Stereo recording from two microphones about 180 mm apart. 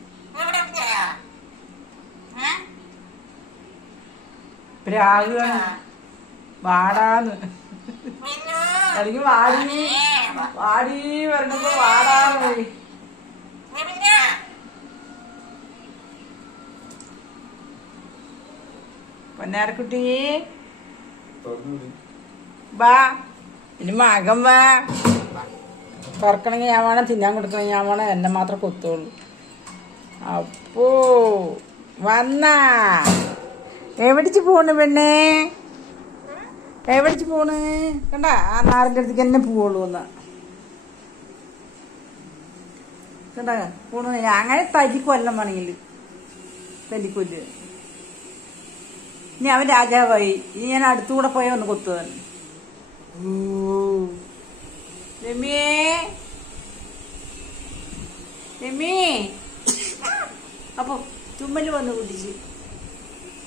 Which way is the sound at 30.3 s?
25° right (ahead or behind).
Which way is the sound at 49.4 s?
10° right (ahead or behind).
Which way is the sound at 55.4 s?
Centre (ahead or behind).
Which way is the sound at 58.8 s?
Centre (ahead or behind).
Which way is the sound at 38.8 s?
15° left (ahead or behind).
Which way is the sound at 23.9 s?
50° right (ahead or behind).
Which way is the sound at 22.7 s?
5° right (ahead or behind).